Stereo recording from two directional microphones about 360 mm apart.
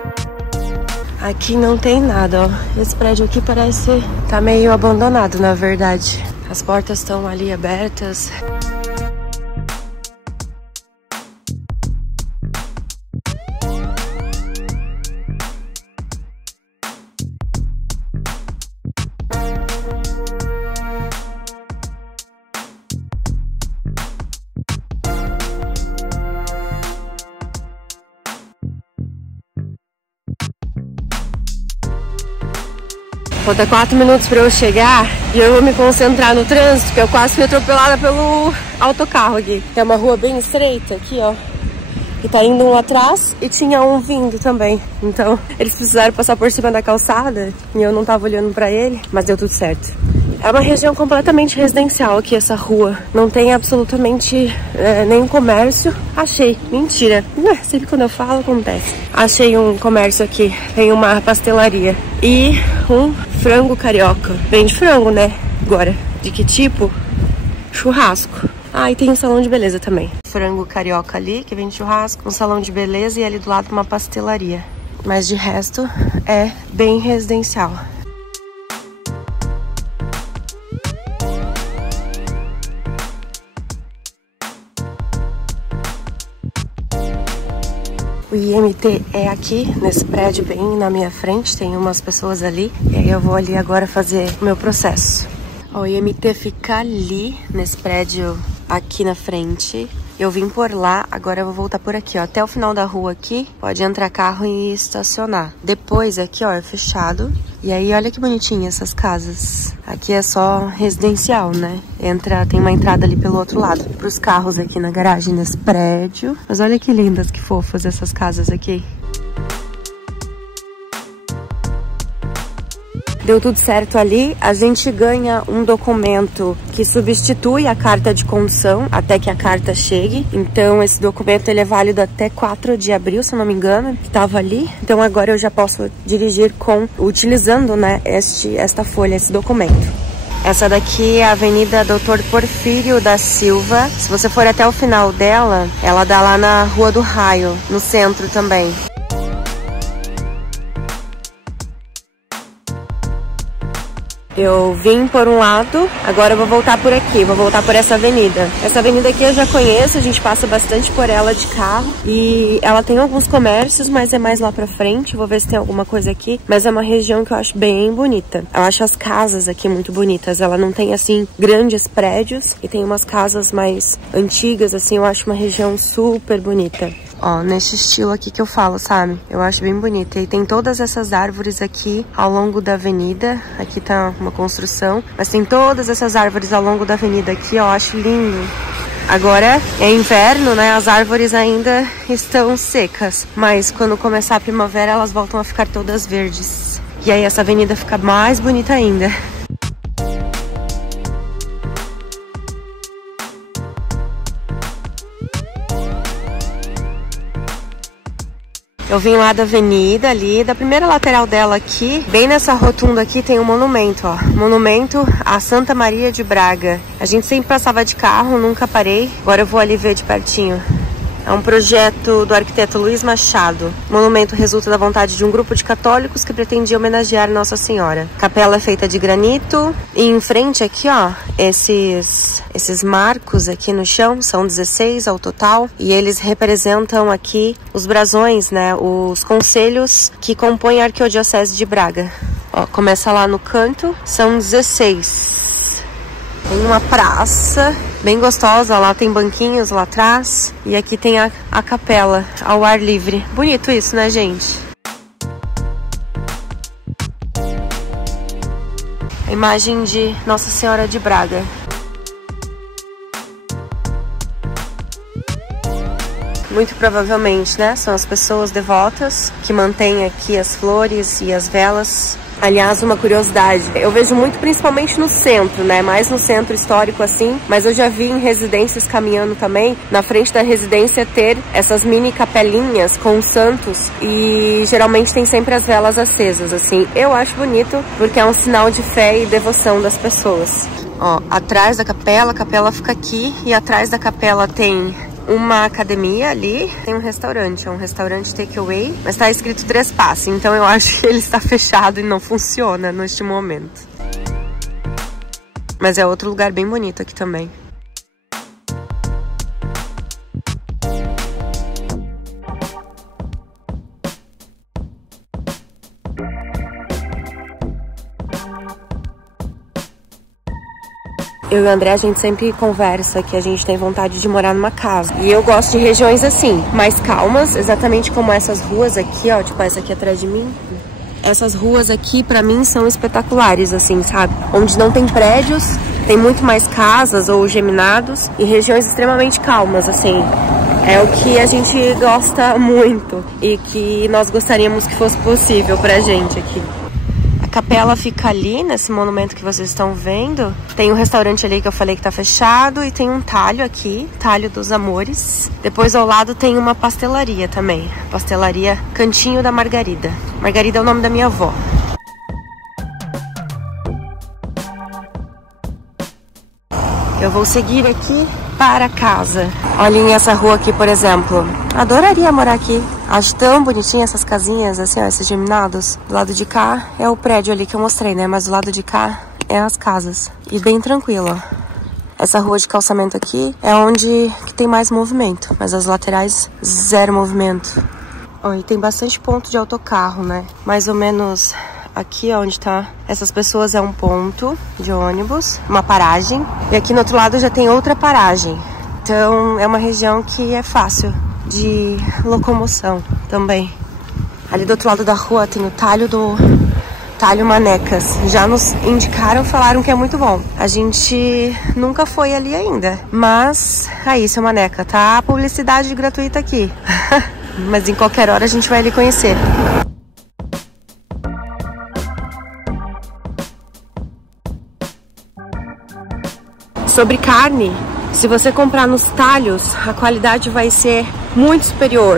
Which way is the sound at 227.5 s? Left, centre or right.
Centre.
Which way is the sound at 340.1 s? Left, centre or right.
Left.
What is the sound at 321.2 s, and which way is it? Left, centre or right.
Speech, centre.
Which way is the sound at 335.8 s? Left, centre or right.
Left.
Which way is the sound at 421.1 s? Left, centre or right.
Centre.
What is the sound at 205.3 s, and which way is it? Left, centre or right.
Music, centre.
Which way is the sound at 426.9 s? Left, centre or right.
Centre.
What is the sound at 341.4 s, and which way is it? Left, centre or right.
Speech, centre.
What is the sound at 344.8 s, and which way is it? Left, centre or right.
Speech, left.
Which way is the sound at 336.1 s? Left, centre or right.
Centre.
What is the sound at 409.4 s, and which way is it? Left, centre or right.
Speech, centre.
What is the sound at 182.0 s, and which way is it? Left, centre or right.
A woman's voice, centre.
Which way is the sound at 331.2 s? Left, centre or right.
Centre.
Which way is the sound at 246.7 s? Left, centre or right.
Centre.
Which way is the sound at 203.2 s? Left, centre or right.
Centre.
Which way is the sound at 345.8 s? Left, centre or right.
Centre.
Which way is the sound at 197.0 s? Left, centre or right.
Centre.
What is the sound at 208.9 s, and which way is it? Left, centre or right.
Speech, centre.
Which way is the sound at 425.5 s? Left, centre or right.
Centre.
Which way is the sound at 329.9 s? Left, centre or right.
Centre.